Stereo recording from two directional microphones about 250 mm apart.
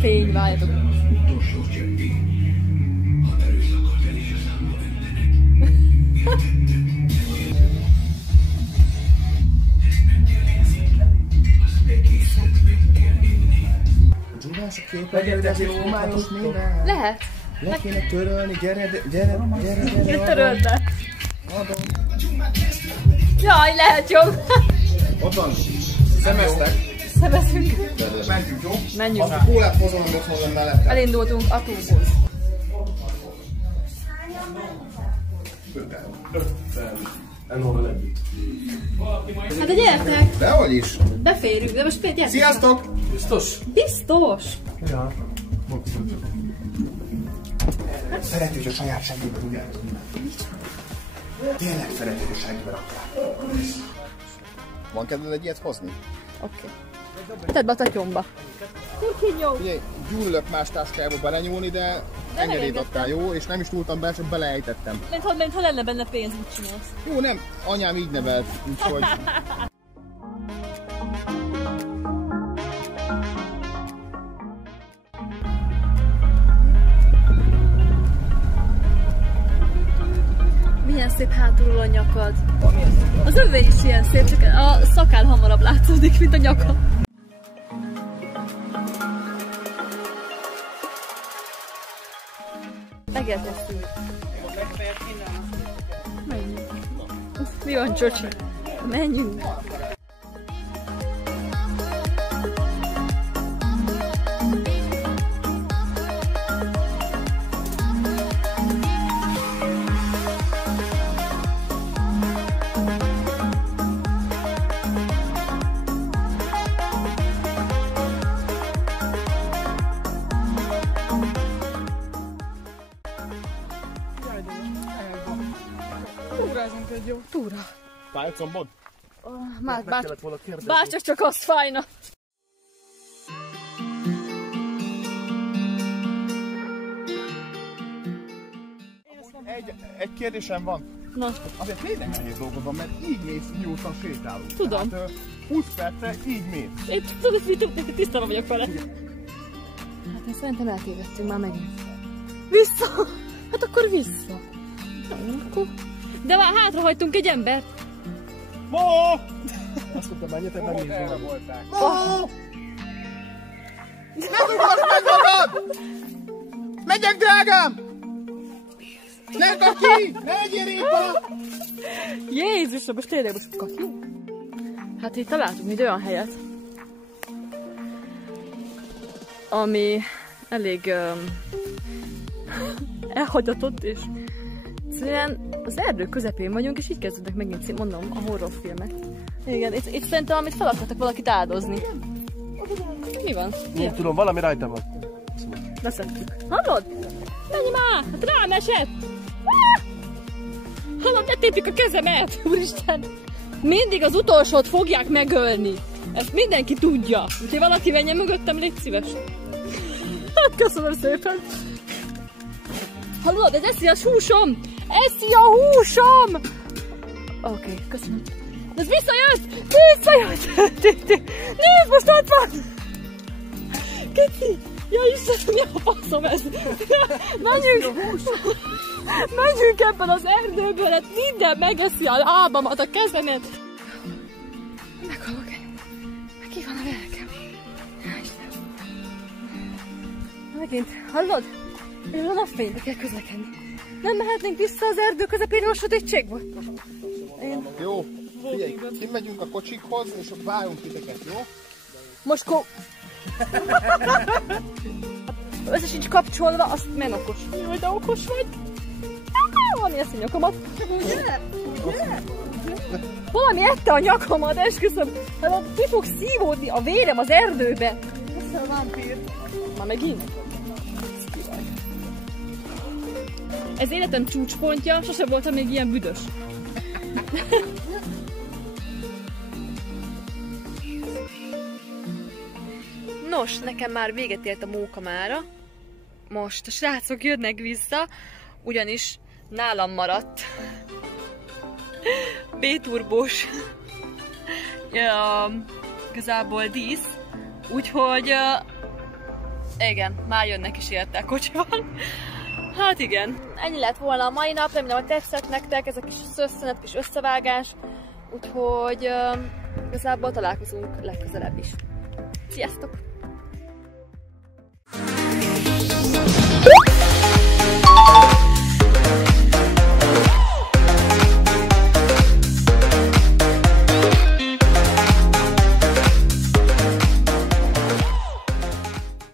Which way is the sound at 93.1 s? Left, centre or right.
Centre.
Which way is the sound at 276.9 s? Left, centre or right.
Right.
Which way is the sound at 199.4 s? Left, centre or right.
Centre.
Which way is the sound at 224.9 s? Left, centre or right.
Right.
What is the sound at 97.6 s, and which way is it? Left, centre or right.
Speech, centre.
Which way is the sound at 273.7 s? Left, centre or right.
Right.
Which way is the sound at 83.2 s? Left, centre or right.
Centre.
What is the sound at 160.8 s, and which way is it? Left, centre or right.
Speech, centre.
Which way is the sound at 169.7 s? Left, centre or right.
Centre.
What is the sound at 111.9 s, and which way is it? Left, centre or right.
Music, centre.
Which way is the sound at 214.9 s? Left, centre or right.
Right.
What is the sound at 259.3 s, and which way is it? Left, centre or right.
Music, centre.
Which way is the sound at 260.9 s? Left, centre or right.
Left.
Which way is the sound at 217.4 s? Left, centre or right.
Centre.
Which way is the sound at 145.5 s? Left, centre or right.
Centre.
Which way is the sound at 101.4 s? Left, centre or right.
Centre.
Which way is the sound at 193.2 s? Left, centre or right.
Centre.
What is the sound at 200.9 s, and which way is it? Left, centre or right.
Speech, right.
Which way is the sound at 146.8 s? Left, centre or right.
Right.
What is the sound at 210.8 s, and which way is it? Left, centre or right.
Speech, centre.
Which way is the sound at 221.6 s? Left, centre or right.
Centre.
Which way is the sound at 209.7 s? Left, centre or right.
Right.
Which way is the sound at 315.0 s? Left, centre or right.
Centre.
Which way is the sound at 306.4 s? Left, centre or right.
Centre.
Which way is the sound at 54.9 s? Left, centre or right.
Centre.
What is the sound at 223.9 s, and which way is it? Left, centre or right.
Music, right.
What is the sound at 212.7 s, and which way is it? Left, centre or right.
Speech, right.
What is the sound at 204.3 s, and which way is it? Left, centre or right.
Speech, centre.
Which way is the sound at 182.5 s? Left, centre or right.
Centre.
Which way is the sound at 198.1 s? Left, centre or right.
Right.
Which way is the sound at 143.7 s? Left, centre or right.
Centre.